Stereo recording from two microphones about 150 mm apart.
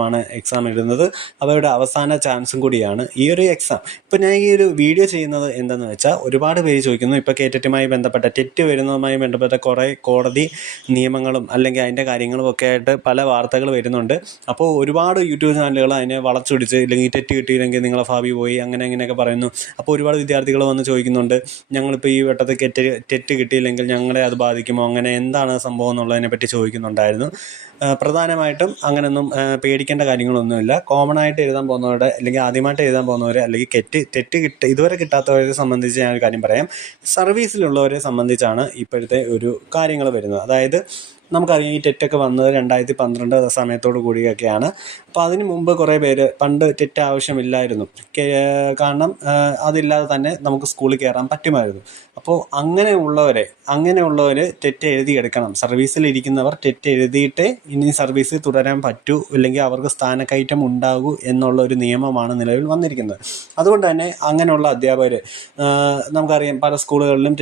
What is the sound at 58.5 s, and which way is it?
Speech, 70° right (ahead or behind).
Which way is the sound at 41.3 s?
40° right (ahead or behind).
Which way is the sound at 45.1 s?
40° right (ahead or behind).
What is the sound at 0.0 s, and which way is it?
Speech, 50° right (ahead or behind).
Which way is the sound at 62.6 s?
35° right (ahead or behind).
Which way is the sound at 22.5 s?
60° right (ahead or behind).